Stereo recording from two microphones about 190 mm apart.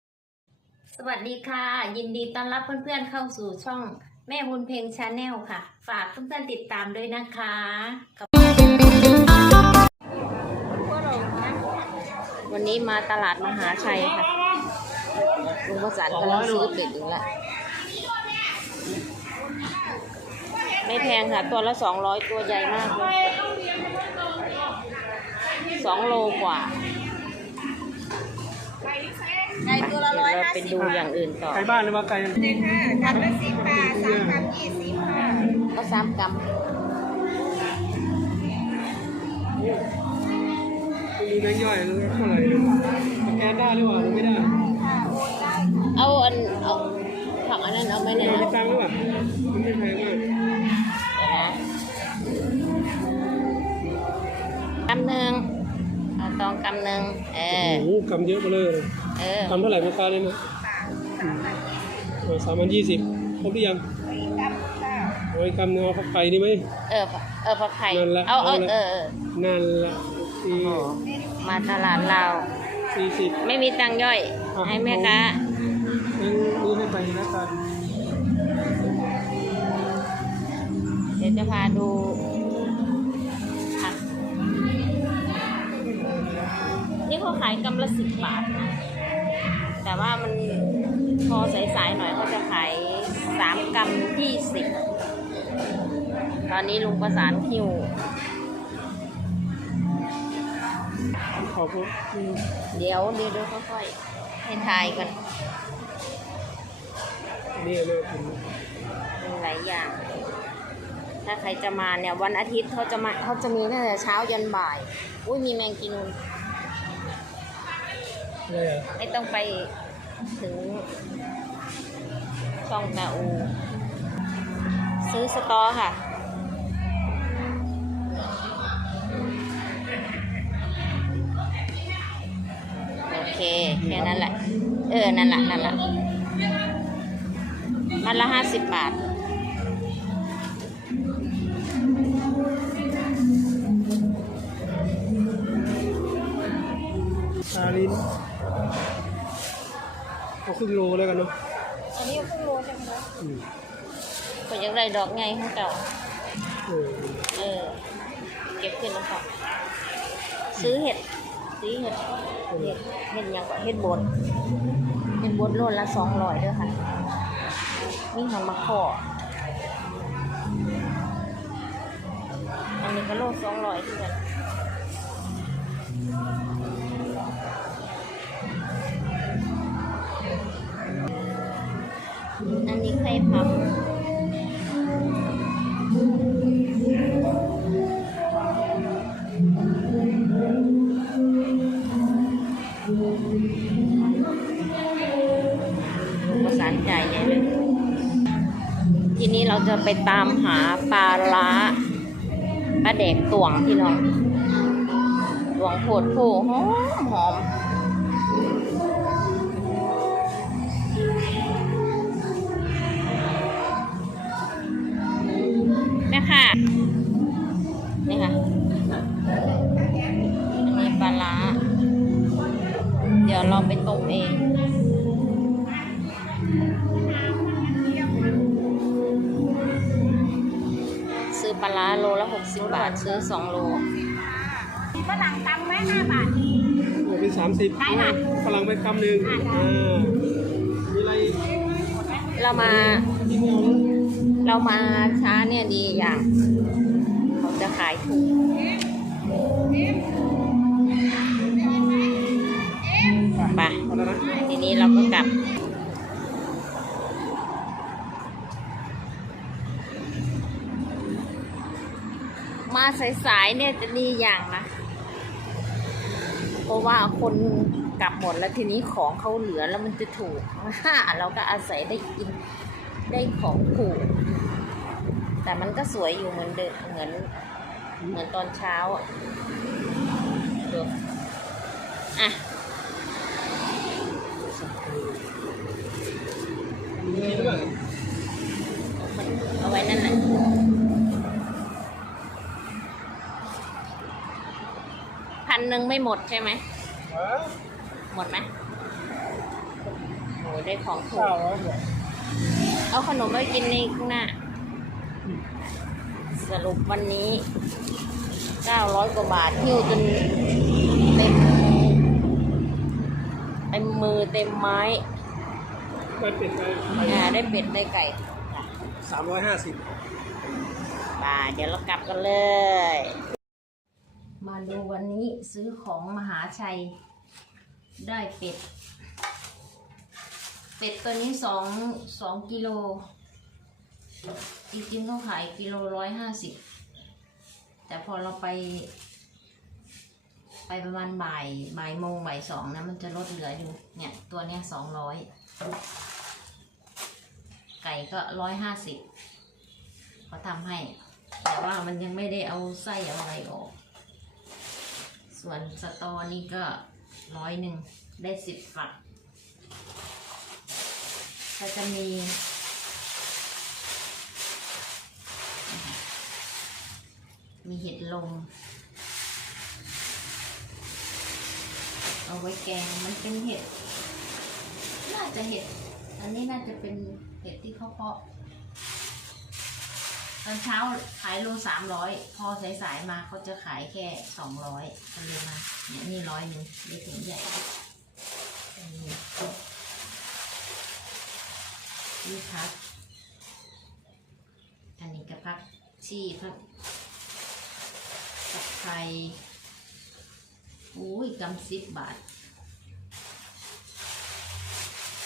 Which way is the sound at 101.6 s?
50° left (ahead or behind).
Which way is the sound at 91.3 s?
10° left (ahead or behind).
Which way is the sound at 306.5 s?
10° right (ahead or behind).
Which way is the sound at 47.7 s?
25° left (ahead or behind).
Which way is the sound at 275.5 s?
15° left (ahead or behind).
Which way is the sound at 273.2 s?
15° left (ahead or behind).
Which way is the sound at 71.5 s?
10° right (ahead or behind).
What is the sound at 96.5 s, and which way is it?
A woman's voice, 5° right (ahead or behind).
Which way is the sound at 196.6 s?
10° left (ahead or behind).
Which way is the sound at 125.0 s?
10° left (ahead or behind).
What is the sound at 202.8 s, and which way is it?
Speech, centre (ahead or behind).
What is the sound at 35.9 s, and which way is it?
A woman's voice, 20° left (ahead or behind).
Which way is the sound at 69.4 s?
45° right (ahead or behind).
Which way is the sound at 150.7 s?
45° left (ahead or behind).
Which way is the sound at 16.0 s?
15° right (ahead or behind).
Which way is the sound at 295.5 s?
5° right (ahead or behind).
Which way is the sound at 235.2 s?
15° left (ahead or behind).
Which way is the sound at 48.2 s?
45° right (ahead or behind).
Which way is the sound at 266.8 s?
15° left (ahead or behind).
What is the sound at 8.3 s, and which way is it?
Music, centre (ahead or behind).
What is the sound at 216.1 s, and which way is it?
Music, 5° left (ahead or behind).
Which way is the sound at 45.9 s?
30° left (ahead or behind).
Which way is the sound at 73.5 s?
5° right (ahead or behind).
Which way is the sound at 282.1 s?
Centre (ahead or behind).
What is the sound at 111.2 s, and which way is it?
A woman's voice, 10° left (ahead or behind).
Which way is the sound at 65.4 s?
45° right (ahead or behind).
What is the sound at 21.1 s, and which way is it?
A woman's voice, 5° right (ahead or behind).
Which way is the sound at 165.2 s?
15° left (ahead or behind).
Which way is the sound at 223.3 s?
Centre (ahead or behind).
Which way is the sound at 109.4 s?
10° left (ahead or behind).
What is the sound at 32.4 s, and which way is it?
Music, 55° left (ahead or behind).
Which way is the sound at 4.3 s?
Centre (ahead or behind).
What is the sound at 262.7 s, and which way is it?
Speech, 15° left (ahead or behind).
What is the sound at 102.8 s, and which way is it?
A woman's voice, 15° right (ahead or behind).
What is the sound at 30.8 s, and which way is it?
Speech, 5° right (ahead or behind).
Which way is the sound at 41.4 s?
55° right (ahead or behind).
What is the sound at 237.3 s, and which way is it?
Speech, 45° right (ahead or behind).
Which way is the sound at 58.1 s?
35° right (ahead or behind).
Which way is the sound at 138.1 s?
Centre (ahead or behind).